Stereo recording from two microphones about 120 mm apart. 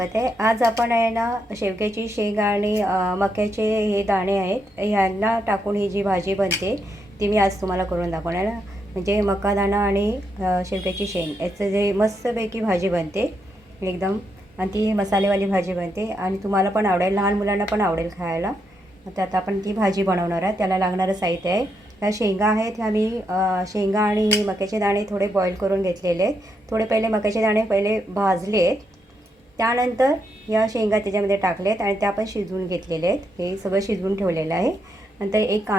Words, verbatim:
आज आपण आहे ना शेवग्याची शेंग आणि मक्याचे हे दाणे आहेत ह्यांना टाकून ही जी भाजी बनते ती मी आज तुम्हाला करून दाखवणार आहे. म्हणजे मका दाणा आणि शेवग्याची शेंग याचं जे मस्तपैकी भाजी बनते एकदम, आणि ती मसालेवाली भाजी बनते आणि तुम्हाला पण आवडेल, लहान मुलांना पण आवडेल खायला. तर आता आपण ती भाजी बनवणार आहे. त्याला लागणारं साहित्य आहे, ह्या शेंगा आहेत. ह्या मी शेंगा आणि मक्याचे दाणे थोडे बॉईल करून घेतलेले आहेत. थोडे पहिले मक्याचे दाणे पहिले भाजले आहेत, त्यानंतर या शेंगा त्याच्यामध्ये टाकलेत आणि त्या पण शिजवून घेतलेले आहेत. हे सगळं शिजवून ठेवलेलं आहे. नंतर एक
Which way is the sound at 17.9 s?
25° right (ahead or behind).